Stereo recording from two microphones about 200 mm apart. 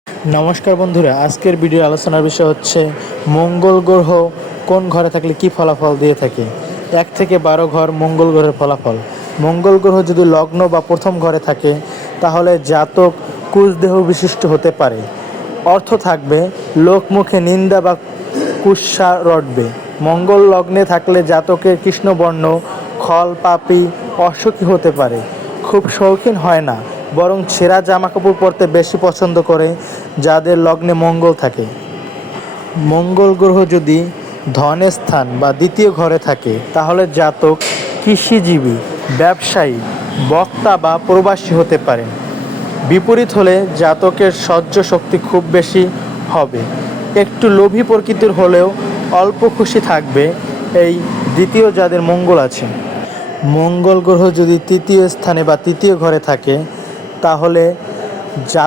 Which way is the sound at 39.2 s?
10° left (ahead or behind).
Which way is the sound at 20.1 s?
10° left (ahead or behind).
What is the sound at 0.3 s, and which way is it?
A man's voice, 40° left (ahead or behind).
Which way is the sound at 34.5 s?
20° left (ahead or behind).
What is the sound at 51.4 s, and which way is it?
Speech, 10° left (ahead or behind).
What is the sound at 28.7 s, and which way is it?
A man's voice, 20° left (ahead or behind).